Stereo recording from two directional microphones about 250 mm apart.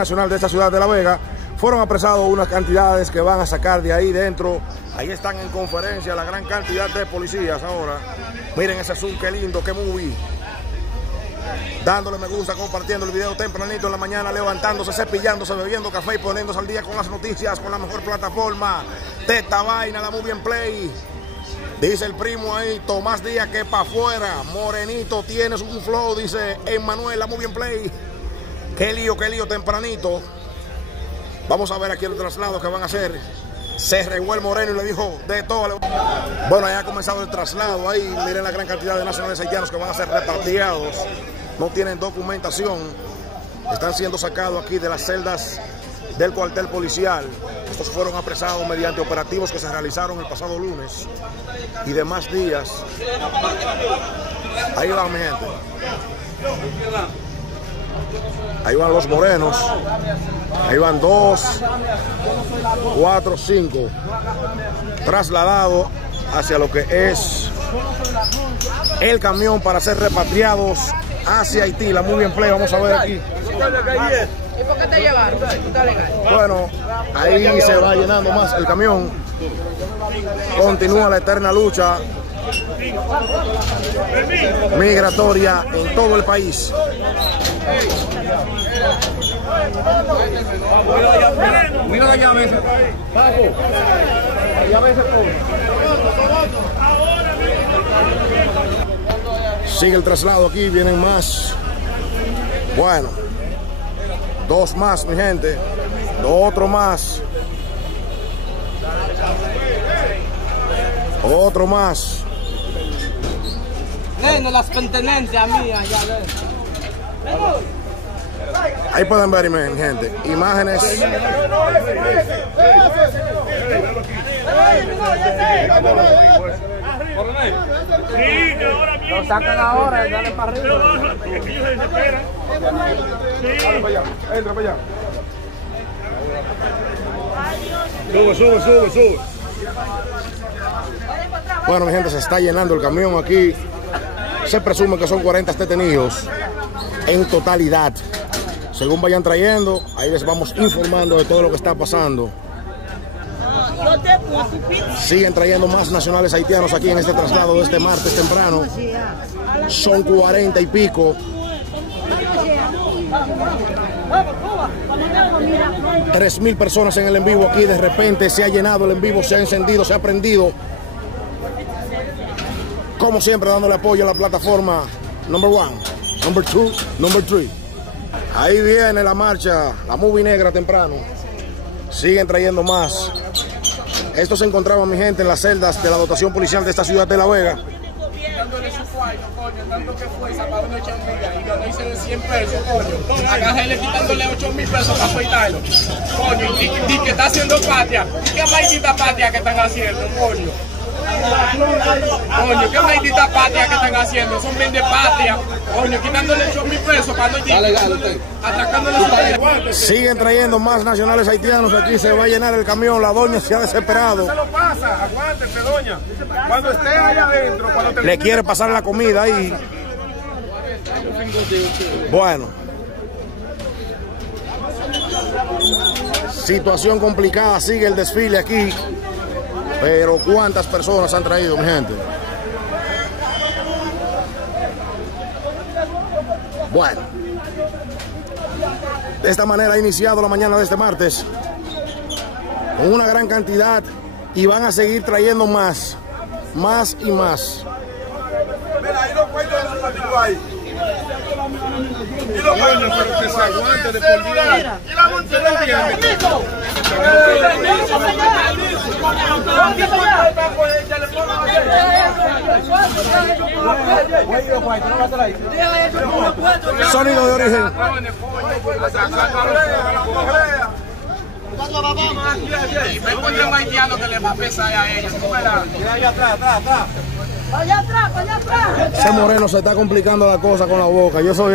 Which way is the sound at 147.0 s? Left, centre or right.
Centre.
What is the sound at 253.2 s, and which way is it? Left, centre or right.
Speech, left.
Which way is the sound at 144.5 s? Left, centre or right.
Left.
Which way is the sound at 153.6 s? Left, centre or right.
Right.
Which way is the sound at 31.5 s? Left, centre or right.
Centre.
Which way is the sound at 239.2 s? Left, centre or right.
Centre.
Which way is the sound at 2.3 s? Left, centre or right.
Centre.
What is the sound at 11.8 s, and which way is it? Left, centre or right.
A man's voice, centre.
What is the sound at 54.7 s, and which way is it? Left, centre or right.
Speech, centre.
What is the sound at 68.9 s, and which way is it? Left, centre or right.
Speech, centre.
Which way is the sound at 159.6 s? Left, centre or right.
Left.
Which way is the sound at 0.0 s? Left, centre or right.
Centre.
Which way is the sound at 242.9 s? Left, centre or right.
Centre.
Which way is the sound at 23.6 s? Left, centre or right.
Centre.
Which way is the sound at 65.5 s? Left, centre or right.
Centre.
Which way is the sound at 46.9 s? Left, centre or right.
Centre.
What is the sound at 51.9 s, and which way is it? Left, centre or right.
Speech, centre.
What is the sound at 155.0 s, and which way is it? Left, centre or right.
Speech, left.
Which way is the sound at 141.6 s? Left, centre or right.
Centre.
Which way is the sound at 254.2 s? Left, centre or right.
Centre.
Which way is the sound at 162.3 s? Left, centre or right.
Right.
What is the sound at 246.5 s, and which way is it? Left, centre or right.
Speech, centre.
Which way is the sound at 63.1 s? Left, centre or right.
Centre.